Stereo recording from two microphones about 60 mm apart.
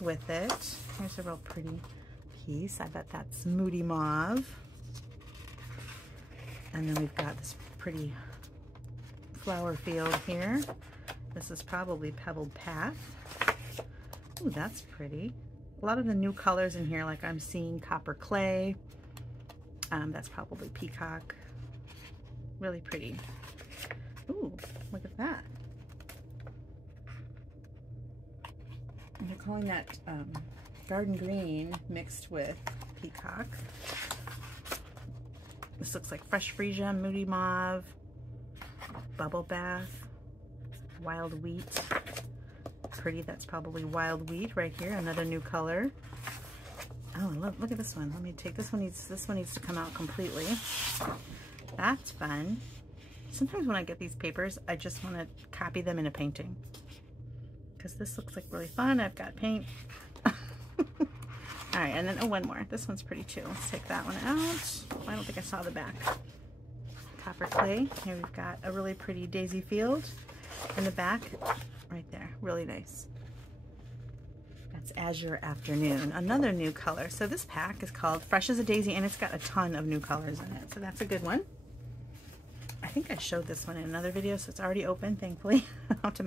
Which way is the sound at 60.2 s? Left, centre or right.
Right.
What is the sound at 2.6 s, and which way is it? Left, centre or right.
Speech, right.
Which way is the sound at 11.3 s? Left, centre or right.
Right.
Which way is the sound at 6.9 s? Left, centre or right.
Centre.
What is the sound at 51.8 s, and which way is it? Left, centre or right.
Speech, right.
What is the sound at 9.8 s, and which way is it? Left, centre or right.
Speech, centre.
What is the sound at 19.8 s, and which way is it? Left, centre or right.
Speech, centre.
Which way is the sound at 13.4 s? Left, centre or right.
Centre.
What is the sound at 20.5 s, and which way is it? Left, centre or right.
Speech, right.